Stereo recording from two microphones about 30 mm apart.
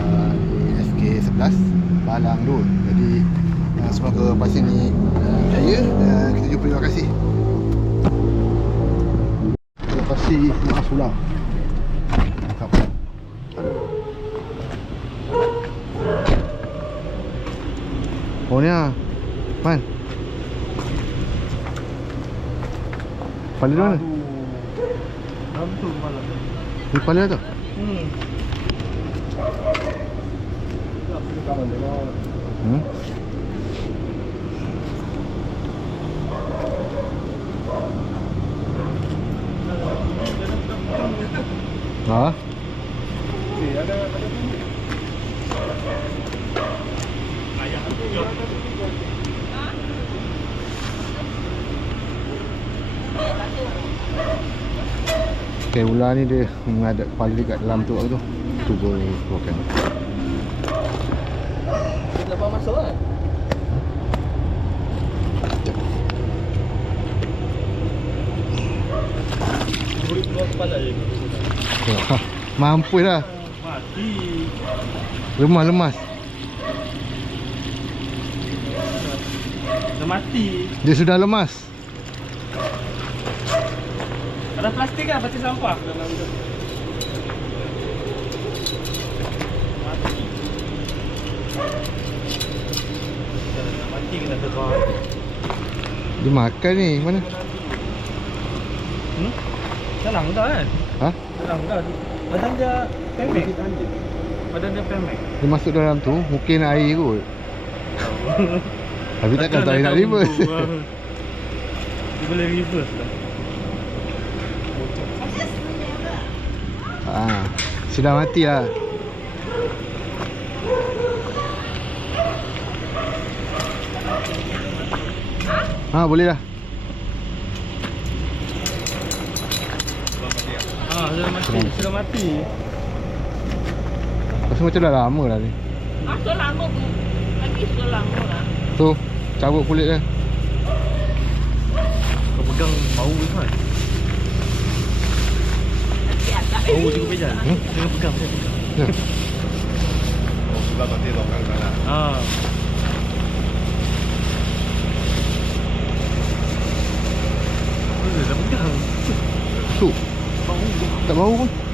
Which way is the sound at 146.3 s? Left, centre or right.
Left.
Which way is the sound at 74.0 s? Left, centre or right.
Left.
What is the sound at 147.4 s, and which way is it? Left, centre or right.
Speech, left.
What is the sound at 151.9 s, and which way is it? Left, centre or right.
Speech, left.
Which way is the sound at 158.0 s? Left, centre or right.
Left.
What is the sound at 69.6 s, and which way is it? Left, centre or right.
Boat, left.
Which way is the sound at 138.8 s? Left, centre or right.
Left.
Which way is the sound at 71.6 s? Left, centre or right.
Left.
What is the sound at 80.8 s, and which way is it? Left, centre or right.
Speech, left.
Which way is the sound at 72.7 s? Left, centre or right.
Left.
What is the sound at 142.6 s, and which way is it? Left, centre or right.
Speech, left.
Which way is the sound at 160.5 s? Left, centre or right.
Left.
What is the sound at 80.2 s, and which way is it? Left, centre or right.
Speech, left.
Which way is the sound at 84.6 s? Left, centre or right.
Left.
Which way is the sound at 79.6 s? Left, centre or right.
Left.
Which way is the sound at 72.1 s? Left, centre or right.
Left.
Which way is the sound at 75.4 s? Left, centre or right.
Left.